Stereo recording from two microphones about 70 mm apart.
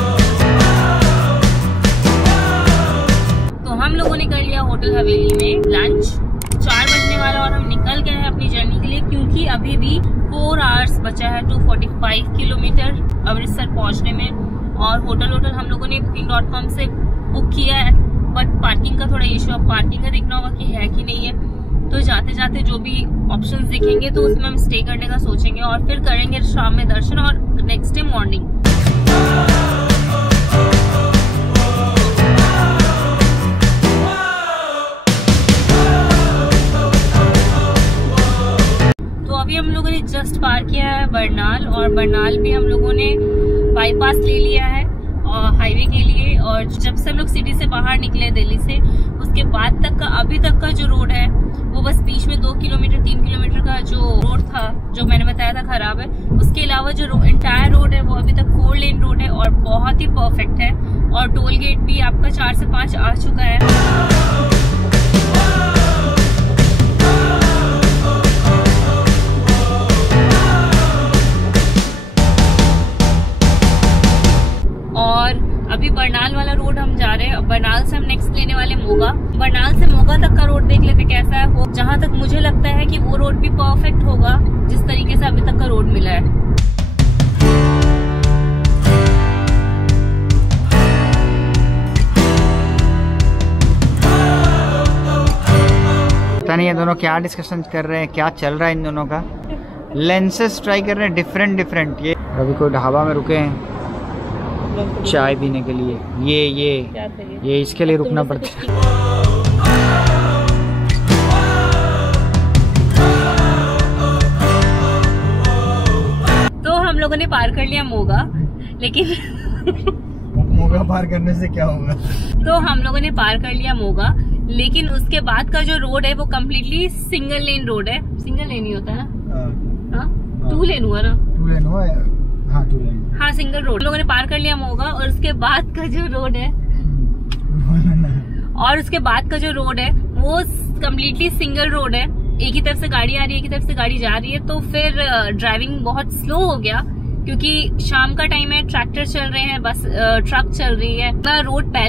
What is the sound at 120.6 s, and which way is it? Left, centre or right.
Speech, left.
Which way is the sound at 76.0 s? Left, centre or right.
Centre.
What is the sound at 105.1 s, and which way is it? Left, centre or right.
Speech, centre.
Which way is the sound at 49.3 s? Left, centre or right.
Centre.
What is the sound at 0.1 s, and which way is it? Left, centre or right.
Music, centre.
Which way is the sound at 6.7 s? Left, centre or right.
Centre.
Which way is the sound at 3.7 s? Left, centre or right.
Centre.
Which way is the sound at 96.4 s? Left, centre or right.
Centre.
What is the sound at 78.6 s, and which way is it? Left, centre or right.
Vehicle, centre.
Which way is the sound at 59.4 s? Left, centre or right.
Centre.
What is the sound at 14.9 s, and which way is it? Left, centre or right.
Speech, centre.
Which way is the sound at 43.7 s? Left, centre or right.
Centre.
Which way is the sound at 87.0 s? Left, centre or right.
Centre.